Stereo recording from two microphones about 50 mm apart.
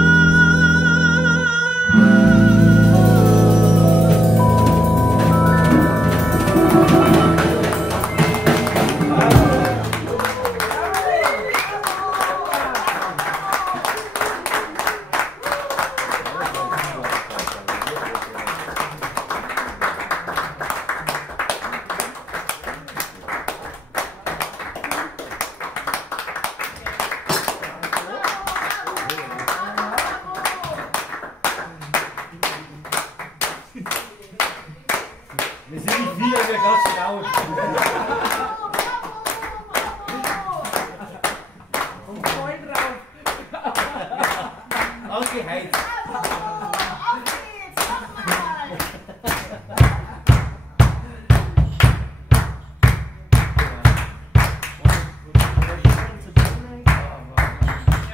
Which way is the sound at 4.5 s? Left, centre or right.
Centre.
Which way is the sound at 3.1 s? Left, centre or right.
Centre.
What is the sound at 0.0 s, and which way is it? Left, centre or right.
Music, centre.